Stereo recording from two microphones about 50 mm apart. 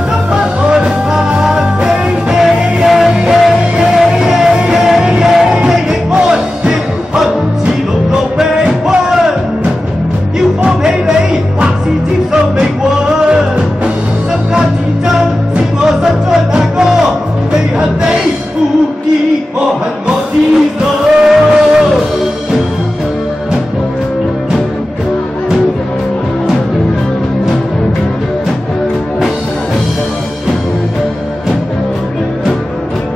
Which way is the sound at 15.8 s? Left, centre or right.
Centre.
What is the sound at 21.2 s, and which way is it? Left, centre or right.
Music, centre.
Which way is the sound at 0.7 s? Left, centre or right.
Centre.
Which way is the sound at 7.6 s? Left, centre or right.
Centre.